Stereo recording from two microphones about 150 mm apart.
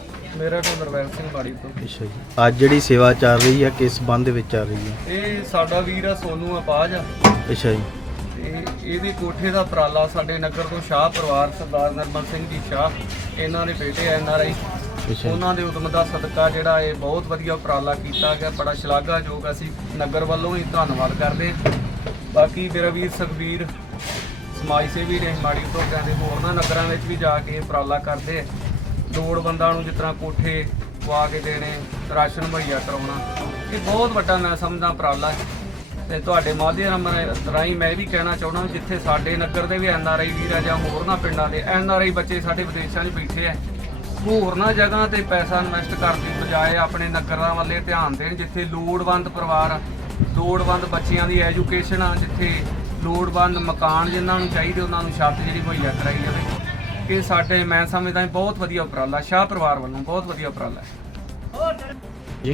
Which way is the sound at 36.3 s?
20° right (ahead or behind).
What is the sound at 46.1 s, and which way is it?
Speech, centre (ahead or behind).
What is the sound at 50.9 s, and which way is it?
Speech, 25° right (ahead or behind).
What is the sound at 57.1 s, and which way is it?
Speech, 20° right (ahead or behind).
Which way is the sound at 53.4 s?
25° right (ahead or behind).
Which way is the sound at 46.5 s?
25° right (ahead or behind).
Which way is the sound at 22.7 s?
20° right (ahead or behind).